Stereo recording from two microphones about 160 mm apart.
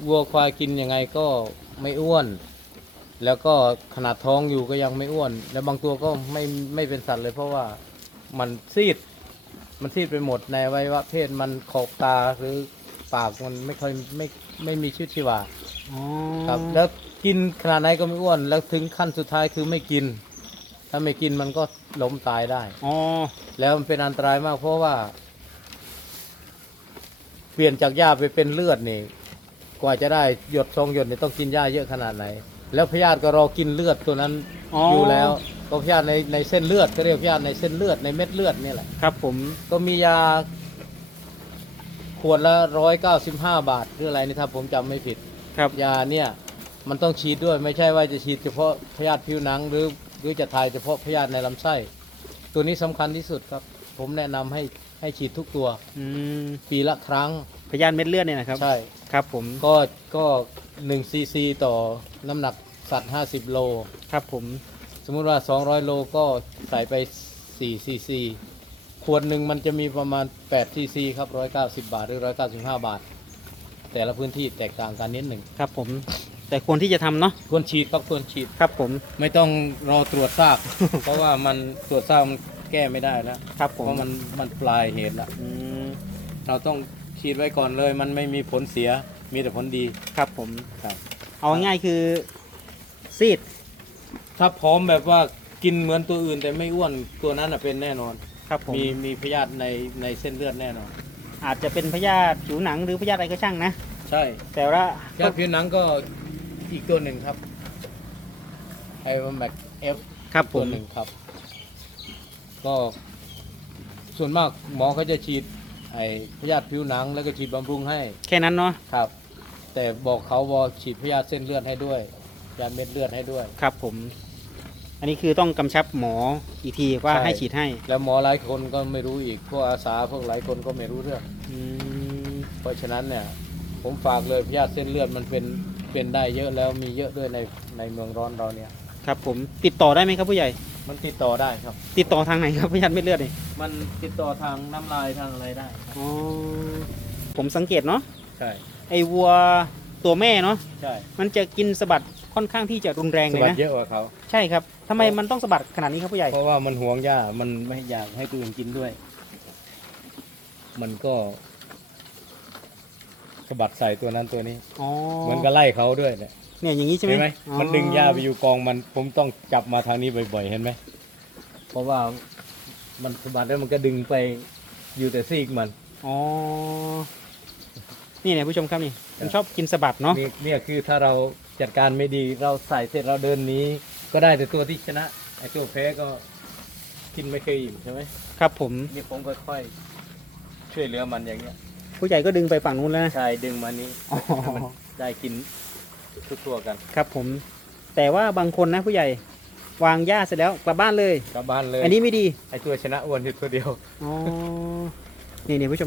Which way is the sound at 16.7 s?
15° left (ahead or behind).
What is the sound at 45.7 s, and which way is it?
Speech, 30° left (ahead or behind).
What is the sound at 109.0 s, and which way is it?
Speech, 30° left (ahead or behind).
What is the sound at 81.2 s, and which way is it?
Speech, 90° left.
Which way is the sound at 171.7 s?
35° right (ahead or behind).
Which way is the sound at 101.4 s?
5° left (ahead or behind).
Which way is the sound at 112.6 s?
30° left (ahead or behind).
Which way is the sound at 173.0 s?
75° right (ahead or behind).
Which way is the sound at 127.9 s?
25° left (ahead or behind).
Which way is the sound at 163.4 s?
55° right (ahead or behind).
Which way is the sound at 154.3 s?
10° left (ahead or behind).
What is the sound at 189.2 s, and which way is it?
Speech, 20° right (ahead or behind).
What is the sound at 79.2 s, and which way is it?
Speech, 75° left (ahead or behind).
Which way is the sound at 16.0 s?
5° left (ahead or behind).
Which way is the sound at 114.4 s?
35° left (ahead or behind).